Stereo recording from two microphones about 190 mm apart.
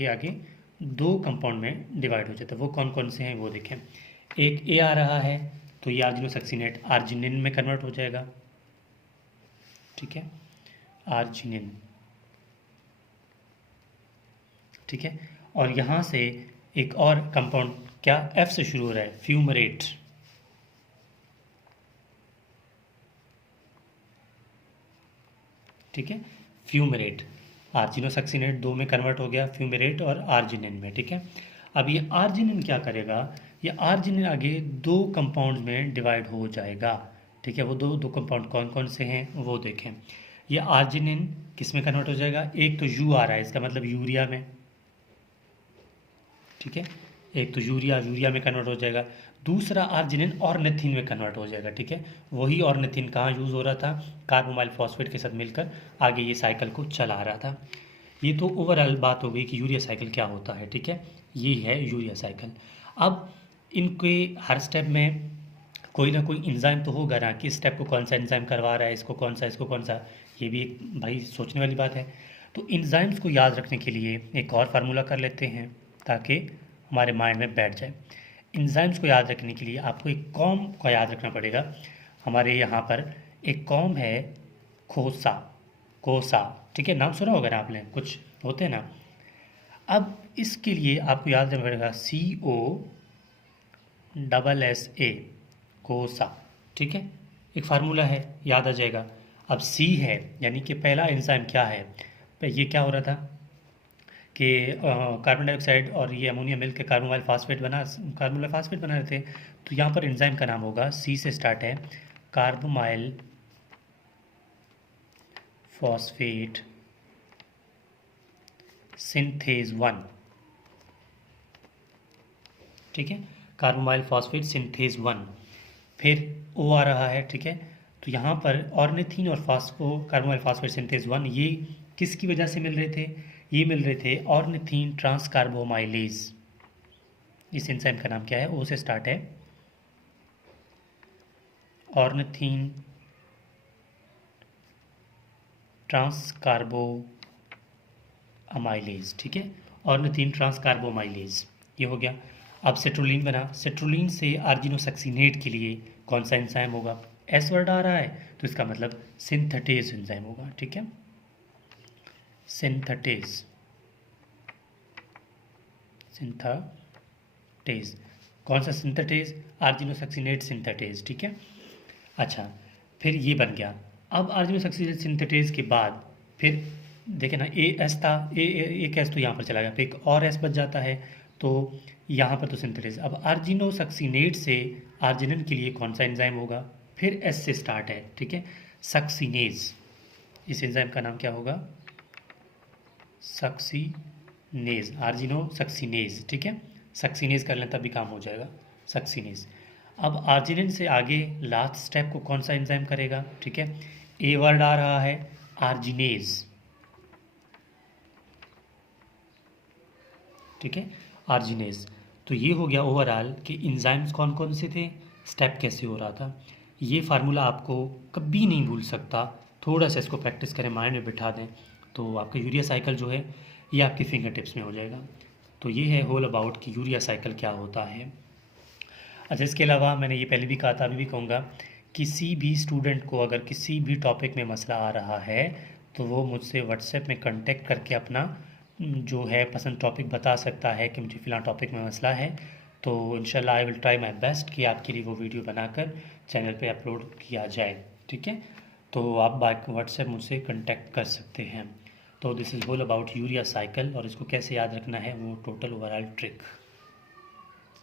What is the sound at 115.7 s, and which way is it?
Speech, 45° left (ahead or behind).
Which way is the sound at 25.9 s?
40° left (ahead or behind).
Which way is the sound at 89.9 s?
45° left (ahead or behind).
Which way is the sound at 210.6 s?
35° left (ahead or behind).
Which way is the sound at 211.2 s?
25° left (ahead or behind).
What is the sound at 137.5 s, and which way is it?
A man's voice, 45° left (ahead or behind).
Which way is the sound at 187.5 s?
45° left (ahead or behind).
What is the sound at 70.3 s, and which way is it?
A man's voice, 35° left (ahead or behind).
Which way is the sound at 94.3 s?
45° left (ahead or behind).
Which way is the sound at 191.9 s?
10° left (ahead or behind).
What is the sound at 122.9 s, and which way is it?
A man's voice, 40° left (ahead or behind).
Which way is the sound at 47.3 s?
30° left (ahead or behind).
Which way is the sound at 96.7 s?
30° left (ahead or behind).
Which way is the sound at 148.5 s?
40° left (ahead or behind).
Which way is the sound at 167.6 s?
40° left (ahead or behind).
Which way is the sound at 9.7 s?
35° left (ahead or behind).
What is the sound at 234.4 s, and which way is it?
Speech, 40° left (ahead or behind).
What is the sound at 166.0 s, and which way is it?
Speech, 45° left (ahead or behind).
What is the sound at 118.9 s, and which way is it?
A man's voice, 45° left (ahead or behind).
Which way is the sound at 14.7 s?
45° left (ahead or behind).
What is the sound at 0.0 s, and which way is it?
Speech, 45° left (ahead or behind).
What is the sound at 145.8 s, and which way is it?
Speech, 45° left (ahead or behind).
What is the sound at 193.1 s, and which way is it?
A man's voice, 45° left (ahead or behind).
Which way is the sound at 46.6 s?
35° left (ahead or behind).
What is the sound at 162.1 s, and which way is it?
Speech, 40° left (ahead or behind).